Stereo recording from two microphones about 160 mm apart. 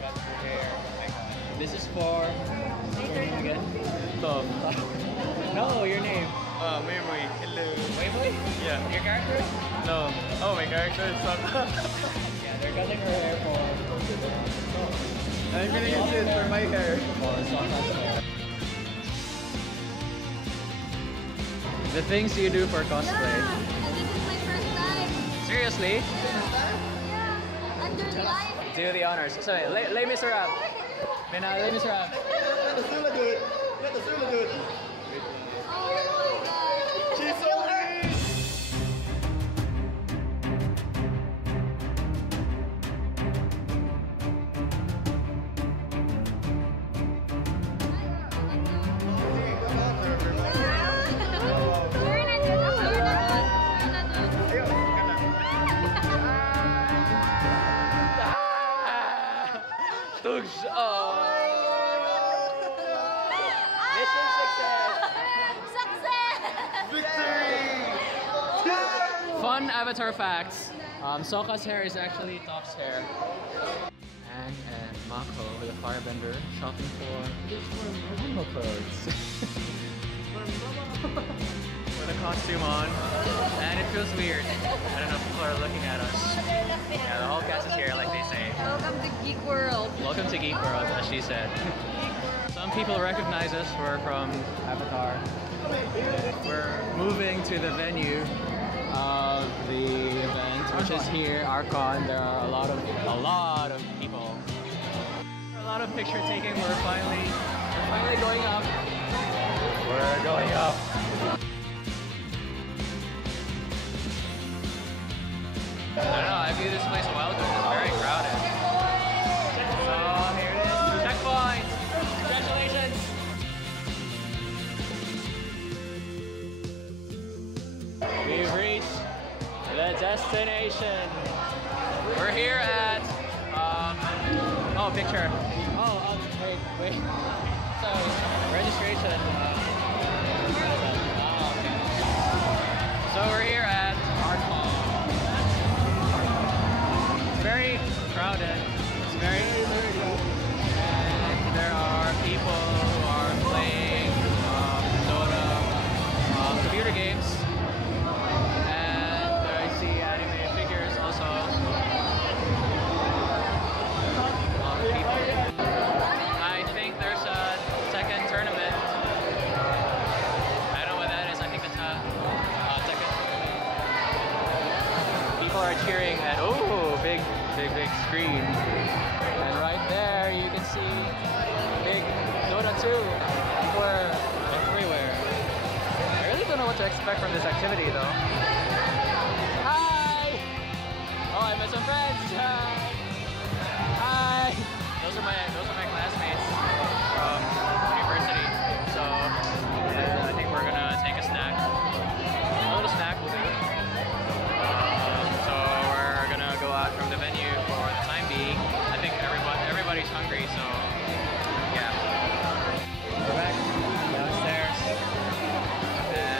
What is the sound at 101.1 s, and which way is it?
Music, 20° left (ahead or behind).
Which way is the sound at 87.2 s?
20° right (ahead or behind).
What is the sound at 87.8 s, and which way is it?
Music, 15° right (ahead or behind).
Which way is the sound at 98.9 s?
25° left (ahead or behind).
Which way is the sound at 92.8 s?
Centre (ahead or behind).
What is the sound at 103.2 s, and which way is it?
Music, 40° left (ahead or behind).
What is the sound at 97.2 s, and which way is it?
Speech, 15° left (ahead or behind).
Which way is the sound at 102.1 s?
30° left (ahead or behind).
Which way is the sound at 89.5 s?
25° right (ahead or behind).